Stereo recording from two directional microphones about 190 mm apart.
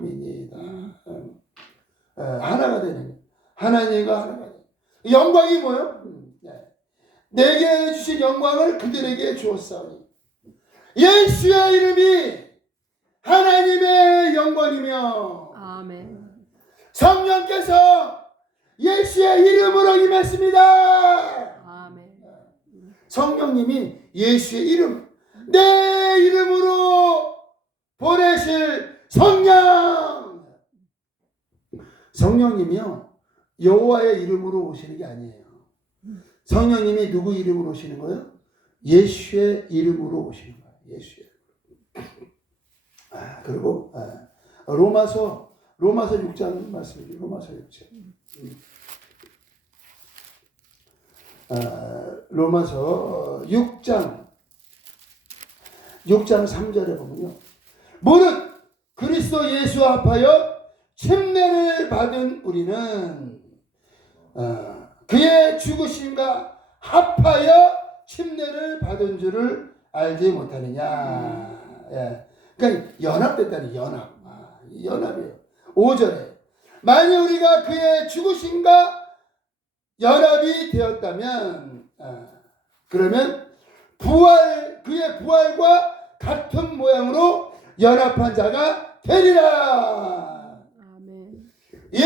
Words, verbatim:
입니다. 하나가 되는 하나님과 하나가 되는 영광이 뭐예요? 내게 주신 영광을 그들에게 주었사오니 예수의 이름이 하나님의 영광이며 아멘. 성령께서 예수의 이름으로 임했습니다. 아멘. 성령님이 예수의 이름, 내 이름으로 보내실 성령. 성령님이요 여호와의 이름으로 오시는 게 아니에요. 성령님이 누구 이름으로 오시는 거예요? 예수의 이름으로 오시는 거예요. 예수의. 아, 그리고 아, 로마서 로마서 육 장 말씀이죠. 로마서 육 장. 아, 로마서 육 장 육 장 삼 절에 보면요. 무릇 그리스도 예수와 합하여 침례를 받은 우리는 아, 그의 죽으심과 합하여 침례를 받은 줄을 알지 못하느냐. 예. 그러니까 연합됐다는 연합. 아, 연합이에요. 오 절에 만일 우리가 그의 죽으심과 연합이 되었다면 아, 그러면 부활 그의 부활과 같은 모양으로 연합한 자가 되리라.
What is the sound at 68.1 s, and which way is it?
Singing, 25° left (ahead or behind).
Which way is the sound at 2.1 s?
25° left (ahead or behind).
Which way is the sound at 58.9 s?
25° left (ahead or behind).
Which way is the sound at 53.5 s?
25° left (ahead or behind).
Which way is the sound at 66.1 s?
25° left (ahead or behind).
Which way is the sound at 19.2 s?
25° left (ahead or behind).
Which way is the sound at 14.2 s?
25° left (ahead or behind).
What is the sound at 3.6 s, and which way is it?
Speech, 25° left (ahead or behind).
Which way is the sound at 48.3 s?
45° right (ahead or behind).